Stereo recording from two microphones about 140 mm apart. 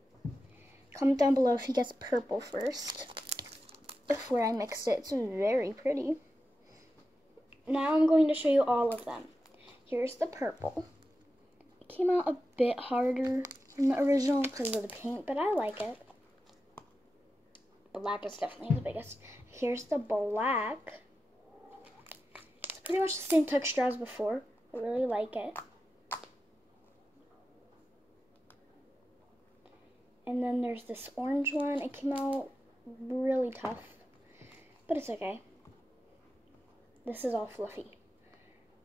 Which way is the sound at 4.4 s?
25° right (ahead or behind).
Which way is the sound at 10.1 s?
20° right (ahead or behind).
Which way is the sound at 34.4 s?
15° right (ahead or behind).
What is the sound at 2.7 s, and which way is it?
Crumpling, 30° right (ahead or behind).